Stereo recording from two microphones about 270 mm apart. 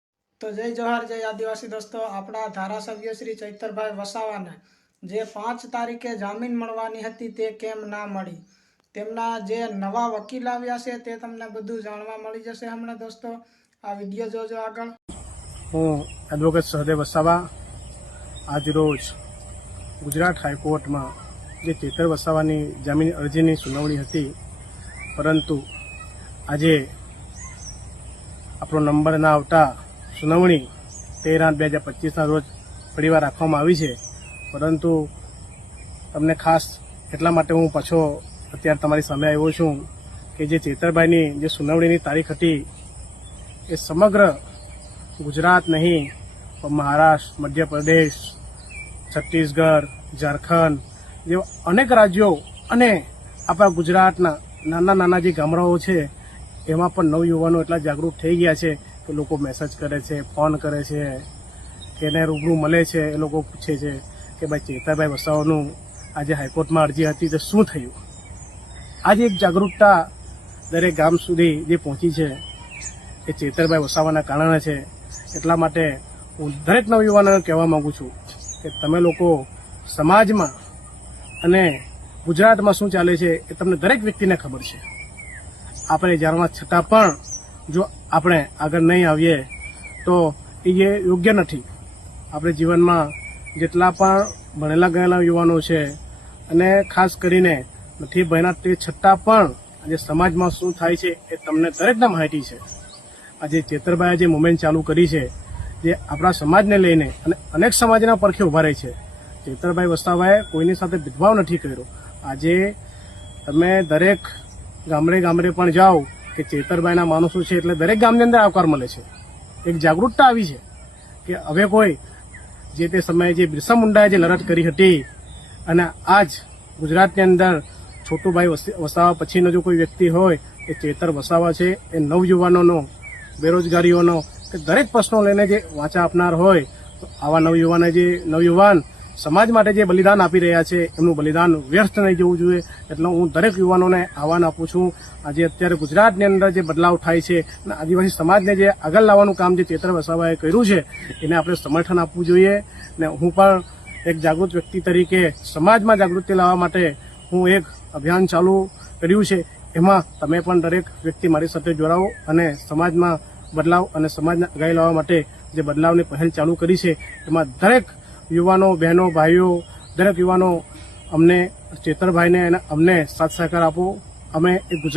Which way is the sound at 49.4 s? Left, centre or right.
Centre.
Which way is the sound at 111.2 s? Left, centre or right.
Centre.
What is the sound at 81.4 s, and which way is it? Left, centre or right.
Speech, centre.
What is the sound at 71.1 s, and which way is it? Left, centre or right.
Speech, centre.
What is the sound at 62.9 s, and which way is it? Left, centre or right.
Speech, centre.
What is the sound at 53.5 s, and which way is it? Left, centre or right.
Speech, centre.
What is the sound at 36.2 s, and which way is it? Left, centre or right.
A man's voice, centre.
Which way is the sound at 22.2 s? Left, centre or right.
Centre.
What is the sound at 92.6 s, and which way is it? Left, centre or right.
Speech, centre.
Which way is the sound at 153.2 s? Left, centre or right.
Centre.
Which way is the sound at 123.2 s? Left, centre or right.
Centre.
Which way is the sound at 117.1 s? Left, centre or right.
Centre.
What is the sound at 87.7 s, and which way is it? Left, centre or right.
Speech, centre.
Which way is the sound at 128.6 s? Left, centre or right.
Centre.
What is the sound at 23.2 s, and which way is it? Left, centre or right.
Speech, centre.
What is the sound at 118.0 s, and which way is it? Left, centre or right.
Speech, centre.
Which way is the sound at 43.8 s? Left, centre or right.
Centre.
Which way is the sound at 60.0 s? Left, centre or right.
Centre.